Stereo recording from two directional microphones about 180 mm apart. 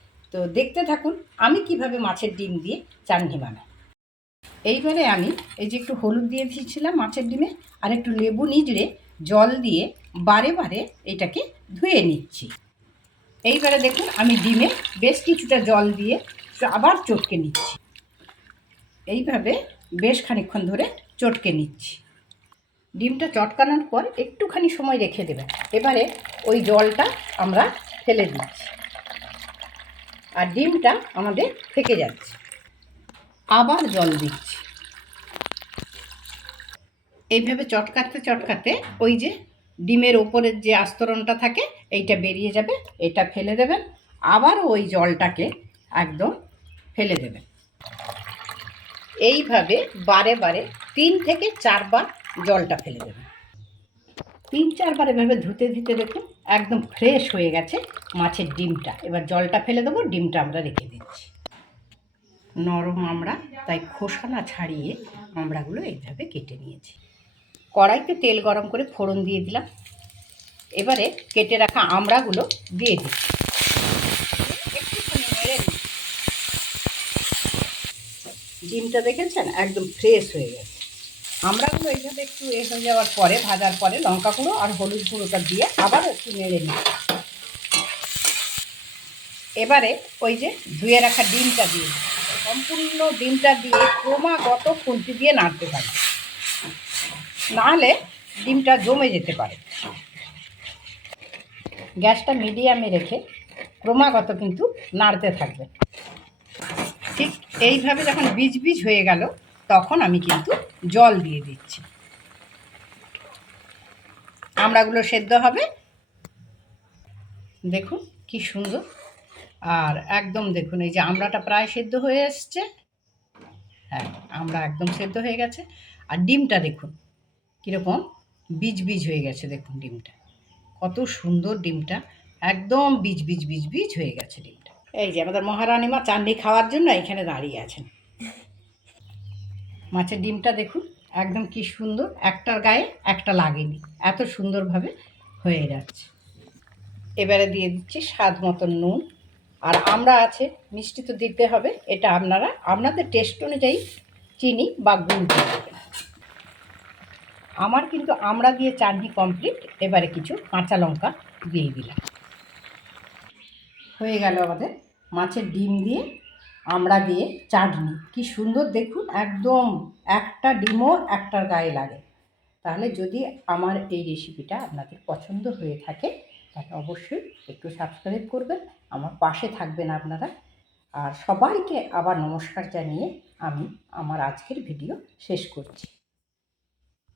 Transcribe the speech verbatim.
তো দেখতে থাকুন আমি কিভাবে মাছের ডিম দিয়ে চাটনি বানাই। এইবারে আমি এই যে একটু হলুদ দিয়ে দিয়েছিলাম মাছের ডিমে, আর একটু লেবু নিজড়ে জল দিয়ে বারে বারে এটাকে ধুয়ে নিচ্ছি। এইবারে দেখুন আমি ডিমে বেশ কিছুটা জল দিয়ে আবার চটকে নিচ্ছি। এইভাবে বেশ খানিকক্ষণ ধরে চটকে নিচ্ছি। ডিমটা চটকানোর পর একটুখানি সময় রেখে দেবেন। এবারে ওই জলটা আমরা ফেলে দিচ্ছি, আর ডিমটা আমাদের থেকে যাচ্ছে। আবার জল দিচ্ছি। এইভাবে চটকাতে চটকাতে ওই যে ডিমের ওপরের যে আস্তরণটা থাকে এইটা বেরিয়ে যাবে, এটা ফেলে দেবেন। আবার ওই জলটাকে একদম ফেলে দেবেন। এইভাবে বারে বারে তিন থেকে চারবার জলটা ফেলে দেবেন। তিন চারবার এভাবে ধুতে ধুতে দেখুন একদম ফ্রেশ হয়ে গেছে মাছের ডিমটা। এবার জলটা ফেলে দেবো, ডিমটা আমরা রেখে দিচ্ছি। নরম আমরা, তাই খোসা না ছাড়িয়ে আমড়াগুলো এইভাবে কেটে নিয়েছি। কড়াইতে তেল গরম করে ফোড়ন দিয়ে দিলাম। এবারে কেটে রাখা আমড়াগুলো দিয়ে দিচ্ছি। একটুখানি নেড়ে দিই। ডিমটা দেখেছেন একদম ফ্রেশ হয়ে গেছে। আমড়াগুলো এইভাবে একটু এ হয়ে যাওয়ার পরে ভাজার পরে লঙ্কা গুঁড়ো আর হলুদ গুঁড়োটা দিয়ে আবার একটু নেড়ে নিই। এবারে ওই যে ধুয়ে রাখা ডিমটা দিয়ে সম্পূর্ণ ডিমটা দিয়ে ক্রমাগত খুন্তি দিয়ে নাড়তে পারি, নাহলে ডিমটা জমে যেতে পারে। গ্যাসটা মিডিয়ামে রেখে ক্রমাগত কিন্তু নাড়তে থাকবে। ঠিক এইভাবে যখন বীজ বীজ হয়ে গেল তখন আমি কিন্তু জল দিয়ে দিচ্ছি। আমড়াগুলো সেদ্ধ হবে। দেখুন কি সুন্দর, আর একদম দেখুন এই যে আমড়াটা প্রায় সেদ্ধ হয়ে এসছে। হ্যাঁ, আমড়া একদম সেদ্ধ হয়ে গেছে। আর ডিমটা দেখুন কীরকম বীজ বীজ হয়ে গেছে। দেখুন ডিমটা কত সুন্দর, ডিমটা একদম বীজ বীজ বীজ বীজ হয়ে গেছে ডিমটা। এই যে আমাদের মহারানী মা চাটনি খাওয়ার জন্য এখানে দাঁড়িয়ে আছেন। মাছের ডিমটা দেখুন একদম কি সুন্দর, একটার গায়ে একটা লাগেনি, এত সুন্দরভাবে হয়ে যাচ্ছে। এবারে দিয়ে দিচ্ছি স্বাদ মতন নুন, আর আমরা আছে মিষ্টি তো দিতে হবে, এটা আপনারা আপনাদের টেস্ট অনুযায়ী চিনি বা গুড় দিয়ে দেবেন। আমার কিন্তু আমরা দিয়ে চাটনি কমপ্লিট। এবারে কিছু কাঁচা লঙ্কা দিয়ে দিলাম। হয়ে গেল আমাদের মাছের ডিম দিয়ে আমড়া দিয়ে চাটনি। কি সুন্দর দেখুন, একদম একটা ডিমও একটার গায়ে লাগে। তাহলে যদি আমার এই রেসিপিটা আপনাদের পছন্দ হয়ে থাকে তাহলে অবশ্যই একটু সাবস্ক্রাইব করবেন, আমার পাশে থাকবেন আপনারা। আর সবাইকে আবার নমস্কার জানিয়ে আমি আমার আজকের ভিডিও শেষ করছি।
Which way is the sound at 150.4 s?
25° right (ahead or behind).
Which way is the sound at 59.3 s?
35° right (ahead or behind).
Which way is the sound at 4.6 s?
5° right (ahead or behind).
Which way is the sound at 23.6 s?
10° right (ahead or behind).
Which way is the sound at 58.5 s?
20° right (ahead or behind).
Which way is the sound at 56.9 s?
5° right (ahead or behind).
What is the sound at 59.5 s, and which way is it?
Speech, 5° right (ahead or behind).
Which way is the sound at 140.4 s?
15° right (ahead or behind).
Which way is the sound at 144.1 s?
35° right (ahead or behind).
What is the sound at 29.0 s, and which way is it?
Water, 20° right (ahead or behind).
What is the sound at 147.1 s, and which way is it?
A woman's voice, 5° right (ahead or behind).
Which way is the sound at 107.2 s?
Centre (ahead or behind).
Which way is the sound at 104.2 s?
10° right (ahead or behind).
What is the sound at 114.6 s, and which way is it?
A woman's voice, centre (ahead or behind).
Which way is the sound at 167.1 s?
5° right (ahead or behind).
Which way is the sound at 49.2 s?
5° right (ahead or behind).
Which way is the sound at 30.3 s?
10° right (ahead or behind).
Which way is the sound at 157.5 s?
10° right (ahead or behind).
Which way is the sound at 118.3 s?
5° right (ahead or behind).